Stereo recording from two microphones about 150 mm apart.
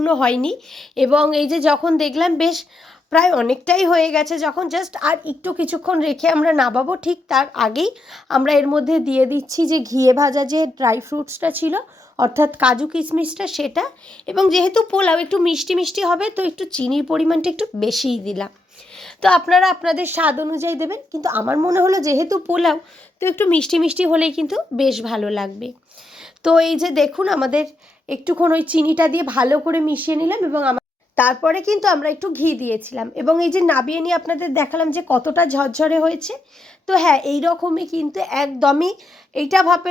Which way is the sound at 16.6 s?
5° left (ahead or behind).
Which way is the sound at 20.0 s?
10° right (ahead or behind).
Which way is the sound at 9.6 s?
25° right (ahead or behind).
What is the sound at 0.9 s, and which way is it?
A woman's voice, 5° right (ahead or behind).